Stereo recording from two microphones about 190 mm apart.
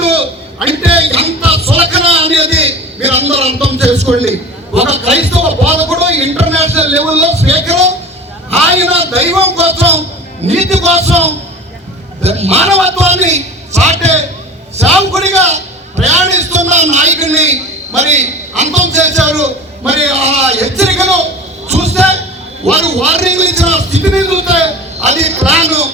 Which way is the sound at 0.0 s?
30° right (ahead or behind).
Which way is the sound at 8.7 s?
30° right (ahead or behind).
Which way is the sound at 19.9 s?
35° right (ahead or behind).